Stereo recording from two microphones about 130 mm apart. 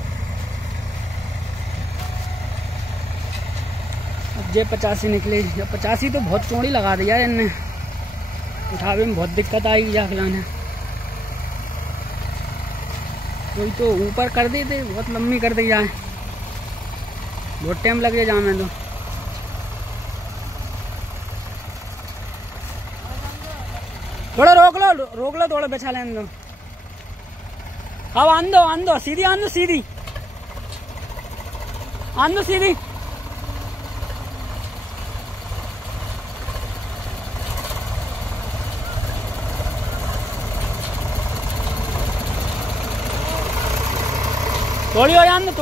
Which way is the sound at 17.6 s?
25° right (ahead or behind).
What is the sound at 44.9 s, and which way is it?
Speech, 10° right (ahead or behind).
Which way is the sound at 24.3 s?
25° right (ahead or behind).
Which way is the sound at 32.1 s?
15° right (ahead or behind).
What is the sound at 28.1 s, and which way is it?
Speech, 15° right (ahead or behind).